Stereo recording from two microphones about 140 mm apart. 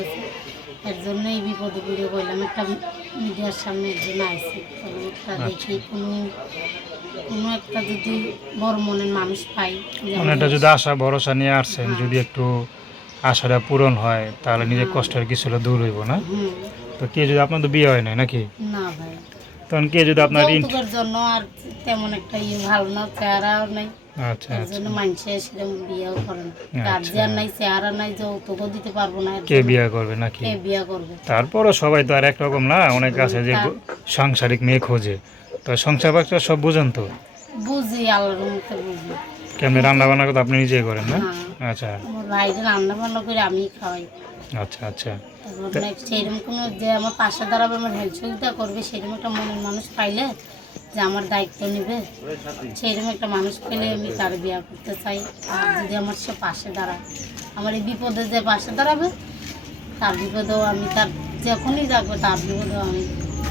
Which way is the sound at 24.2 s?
Centre (ahead or behind).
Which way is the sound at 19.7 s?
10° right (ahead or behind).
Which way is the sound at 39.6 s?
5° right (ahead or behind).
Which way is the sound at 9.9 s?
5° right (ahead or behind).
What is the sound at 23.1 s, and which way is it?
Speech, 40° right (ahead or behind).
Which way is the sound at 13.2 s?
5° right (ahead or behind).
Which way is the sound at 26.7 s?
10° right (ahead or behind).